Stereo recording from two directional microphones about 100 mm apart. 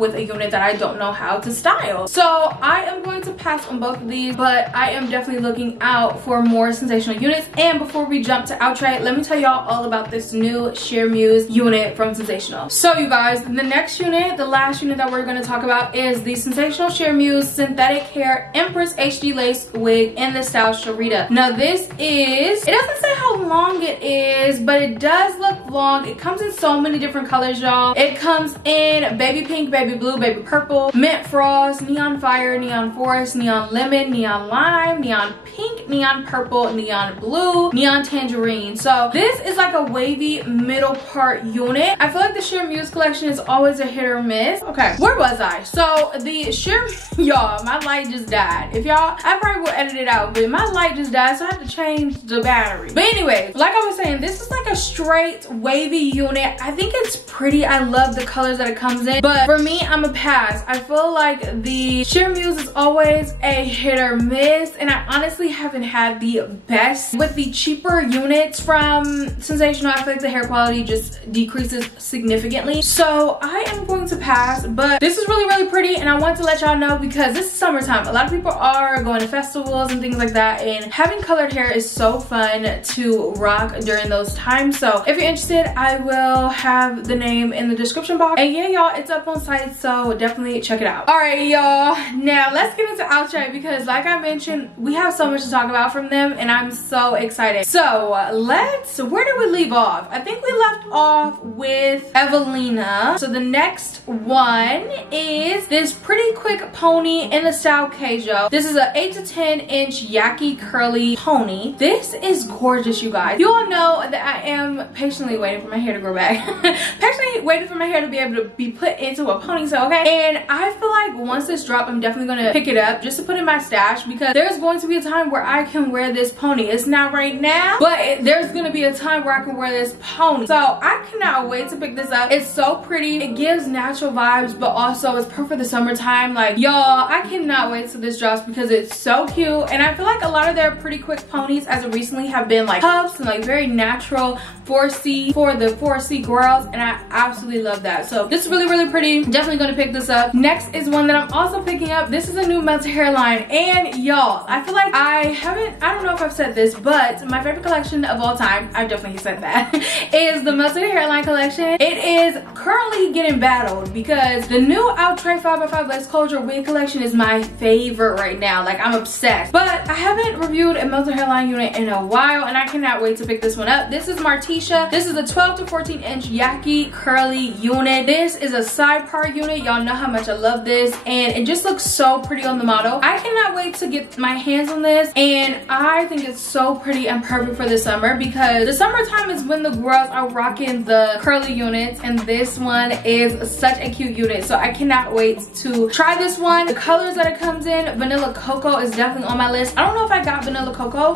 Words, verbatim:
with a unit that I don't know how to style. So I am going to pass on both of these, but I am definitely looking out for more sensational units. And before we jump to Outre, let me tell y'all all about this new Sheer Muse unit from Sensational. So you guys, the next unit, the last unit that we're going to talk about is the Sensational Sheer Muse Synthetic Hair Empress H D Lace Wig in the style Sharita. Now this is, it doesn't say how long it is, but it does look long. It comes in so many different colors, y'all. It comes in baby pink, baby blue, baby purple, mint frost, neon fire, neon forest, neon lemon, neon lime, neon pink, neon purple, neon blue, neon tangerine. So this is like a wavy middle part unit. I feel like the Sheer Muse collection is always a hit or miss. Okay, where was I? So the Sheer, y'all, my light just died. If y'all, I probably will edit it out, but my light just died, so I have to change the battery. But anyway, like I was saying, this is like a straight wavy unit. I think it's pretty. I love the colors that it comes in, but for me, I'm a pass. I feel like the Sheer Muse is always a hit or miss, and I honestly haven't had the best with the cheaper units from Sensational. I feel like the hair quality just decreases significantly, so I am going to pass. But this is really really pretty, and I want to let y'all know because this is summertime. A lot of people are going to festivals and things like that, and having colored hair is so fun to rock during those times. So if you're interested, I will have the name in the description box, and yeah y'all, it's up on site, so definitely check it out. All right y'all, now let's get into Outre because like I mentioned, we have so much to talk about from them, and I'm so excited. So let's, where did we leave off? I think we left off with Evelina. So the next one is this pretty quick pony in the style Keijo. This is an eight to ten inch yaki curly pony. This is gorgeous, you guys. You all know that I am patiently waiting for my hair to grow back. Patiently waiting for my hair to be able to be put into a ponytail, okay? And I feel like once this drops, I'm definitely gonna pick it up just to put in my stash because there's going to be a time where I can wear this pony. It's not right now, but it, there's gonna be a time where I can wear this pony. So I cannot wait to pick this up. It's so pretty. It gives natural vibes, but also it's perfect for the summertime. Like y'all, I cannot wait till this drops because it's so cute. And I feel like a lot of their pretty quick ponies as of recently have been like puffs and like very natural four C for the four C girls, and I absolutely love that. So this is really really pretty. Definitely gonna pick this up. Next is one that I'm also picking up. This is a new melted hairline, and y'all, I feel like I haven't, I don't know if I've said this, but my favorite collection of all time, I've definitely said that, is the melted hairline collection. It is currently getting battled because the new Outre five by five Lace Closure wig collection is my favorite right now. Like I'm obsessed, but I haven't reviewed a melted hairline unit in a while, and I cannot wait to pick this one up. This is Martisha. This is a twelve to fourteen inch yaki curly unit. This is a side part unit. Y'all know how much I love this, and it just looks so pretty on the model. I cannot wait to get my hands on this, and I think it's so pretty and perfect for the summer because the summertime is when the girls are rocking the curly units, and this one is such a cute unit. So I cannot wait to try this one. The colors that it comes in, vanilla cocoa is definitely on my list. I don't know if I got vanilla cocoa,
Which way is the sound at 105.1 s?
15° left (ahead or behind).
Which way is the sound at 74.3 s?
Centre (ahead or behind).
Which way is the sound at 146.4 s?
Centre (ahead or behind).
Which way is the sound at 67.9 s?
Centre (ahead or behind).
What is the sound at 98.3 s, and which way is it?
A woman's voice, centre (ahead or behind).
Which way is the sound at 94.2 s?
10° left (ahead or behind).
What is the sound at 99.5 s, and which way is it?
A woman's voice, 15° left (ahead or behind).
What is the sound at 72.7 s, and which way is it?
A woman's voice, 5° left (ahead or behind).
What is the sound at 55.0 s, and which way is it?
Speech, 5° left (ahead or behind).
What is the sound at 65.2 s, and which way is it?
A woman's voice, 15° left (ahead or behind).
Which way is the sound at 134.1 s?
10° left (ahead or behind).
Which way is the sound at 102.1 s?
15° left (ahead or behind).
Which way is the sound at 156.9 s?
Centre (ahead or behind).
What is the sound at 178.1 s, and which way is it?
Speech, 15° left (ahead or behind).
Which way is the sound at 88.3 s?
10° left (ahead or behind).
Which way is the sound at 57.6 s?
5° left (ahead or behind).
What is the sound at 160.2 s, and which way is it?
Speech, 10° left (ahead or behind).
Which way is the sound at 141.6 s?
5° left (ahead or behind).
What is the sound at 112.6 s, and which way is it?
A woman's voice, 15° left (ahead or behind).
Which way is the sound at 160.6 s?
Centre (ahead or behind).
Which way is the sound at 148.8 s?
15° left (ahead or behind).